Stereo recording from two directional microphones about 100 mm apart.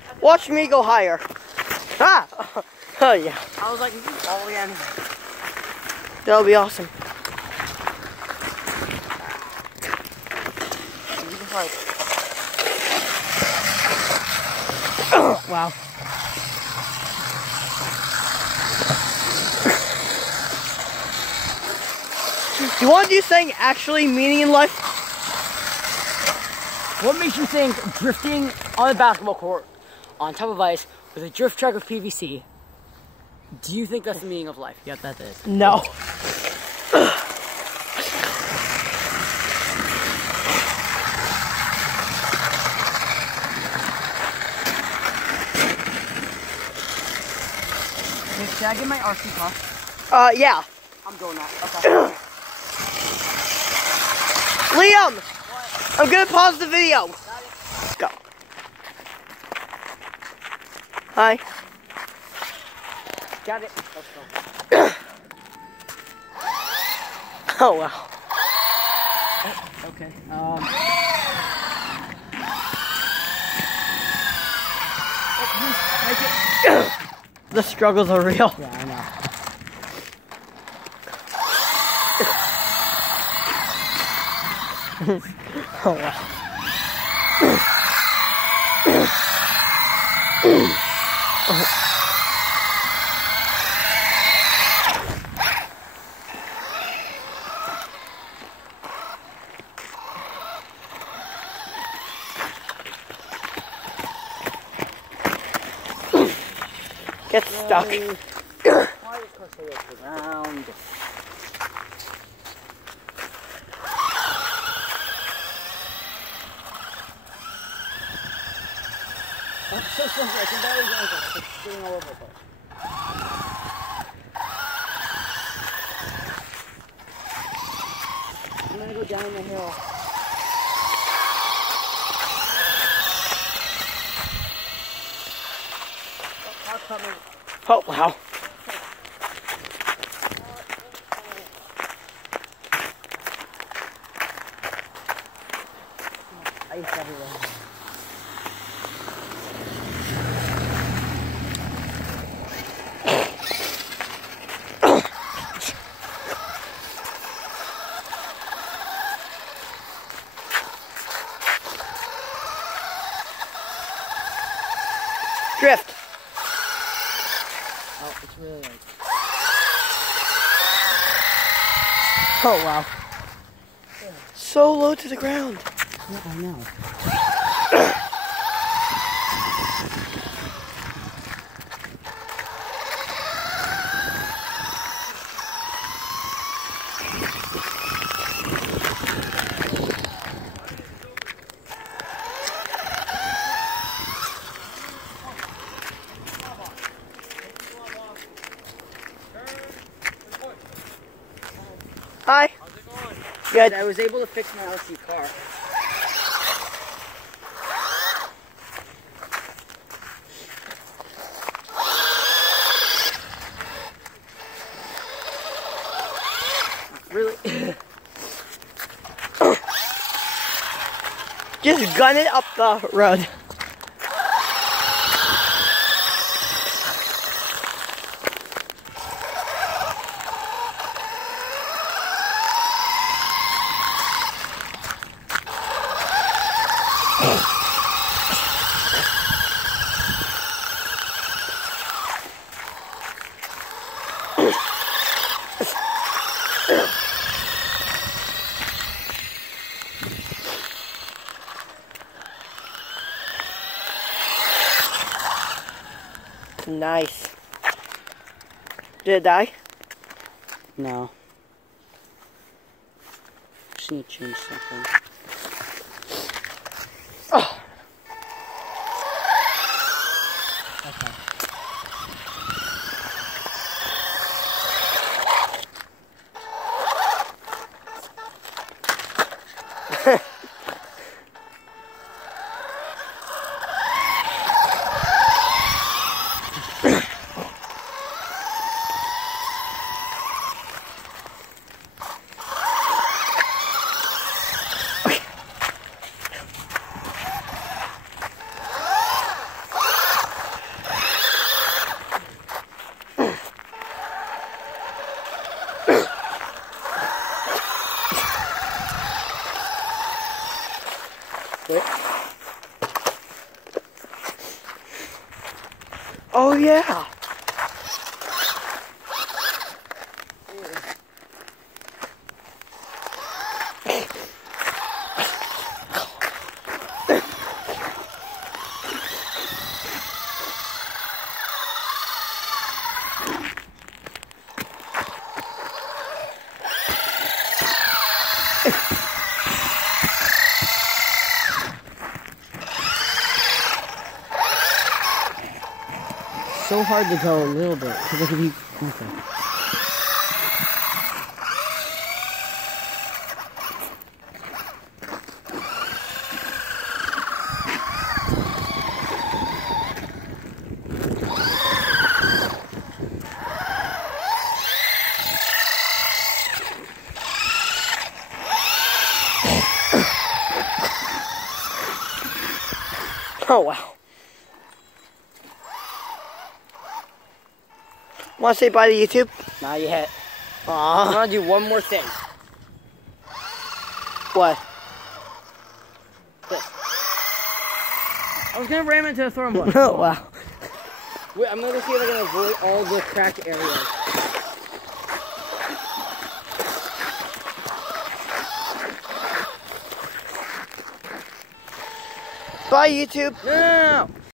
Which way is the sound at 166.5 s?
5° right (ahead or behind).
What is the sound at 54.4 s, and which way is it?
Splash, 10° right (ahead or behind).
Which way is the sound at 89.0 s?
Centre (ahead or behind).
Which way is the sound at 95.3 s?
20° right (ahead or behind).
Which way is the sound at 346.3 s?
35° right (ahead or behind).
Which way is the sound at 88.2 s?
15° left (ahead or behind).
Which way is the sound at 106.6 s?
20° left (ahead or behind).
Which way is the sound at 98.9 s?
25° right (ahead or behind).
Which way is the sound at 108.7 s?
20° left (ahead or behind).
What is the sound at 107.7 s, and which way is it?
Speech, 5° left (ahead or behind).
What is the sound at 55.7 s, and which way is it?
Vehicle, 15° left (ahead or behind).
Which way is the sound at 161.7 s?
5° right (ahead or behind).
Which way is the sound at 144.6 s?
5° left (ahead or behind).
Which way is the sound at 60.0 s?
Centre (ahead or behind).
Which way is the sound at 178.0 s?
15° right (ahead or behind).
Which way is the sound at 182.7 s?
Centre (ahead or behind).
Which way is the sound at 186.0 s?
5° right (ahead or behind).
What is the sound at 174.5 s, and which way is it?
Speech, 10° right (ahead or behind).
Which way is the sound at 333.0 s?
15° left (ahead or behind).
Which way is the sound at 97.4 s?
25° right (ahead or behind).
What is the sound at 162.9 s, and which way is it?
Chicken, 5° right (ahead or behind).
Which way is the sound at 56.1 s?
10° left (ahead or behind).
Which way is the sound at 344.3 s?
10° right (ahead or behind).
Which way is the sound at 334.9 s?
10° right (ahead or behind).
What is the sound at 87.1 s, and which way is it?
Frog, 15° right (ahead or behind).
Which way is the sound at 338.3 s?
5° left (ahead or behind).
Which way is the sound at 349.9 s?
Centre (ahead or behind).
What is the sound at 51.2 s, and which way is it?
Speech, 30° right (ahead or behind).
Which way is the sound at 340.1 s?
Centre (ahead or behind).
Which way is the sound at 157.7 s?
10° right (ahead or behind).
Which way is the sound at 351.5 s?
40° left (ahead or behind).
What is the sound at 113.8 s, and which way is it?
Vehicle, 5° right (ahead or behind).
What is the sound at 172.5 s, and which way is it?
Speech, 10° right (ahead or behind).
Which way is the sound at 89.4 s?
15° right (ahead or behind).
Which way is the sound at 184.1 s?
10° right (ahead or behind).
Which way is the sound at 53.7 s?
25° right (ahead or behind).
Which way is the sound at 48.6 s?
40° right (ahead or behind).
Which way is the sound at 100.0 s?
25° right (ahead or behind).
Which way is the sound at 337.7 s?
15° right (ahead or behind).